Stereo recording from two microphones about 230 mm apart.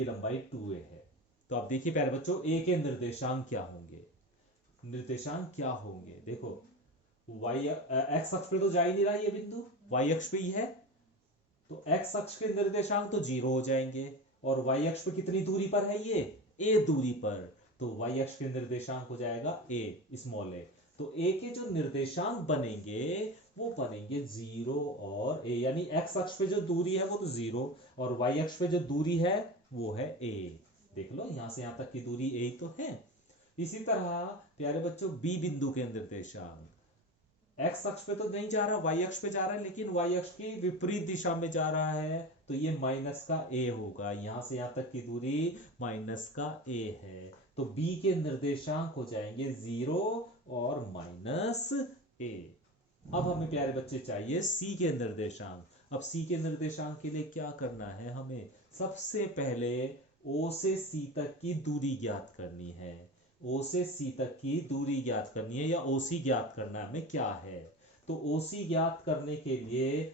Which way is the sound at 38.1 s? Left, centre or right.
Left.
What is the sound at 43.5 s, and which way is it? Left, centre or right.
Speech, left.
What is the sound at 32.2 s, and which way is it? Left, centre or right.
Speech, left.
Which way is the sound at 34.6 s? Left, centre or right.
Left.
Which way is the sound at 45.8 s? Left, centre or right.
Left.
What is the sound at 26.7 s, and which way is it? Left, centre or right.
Speech, left.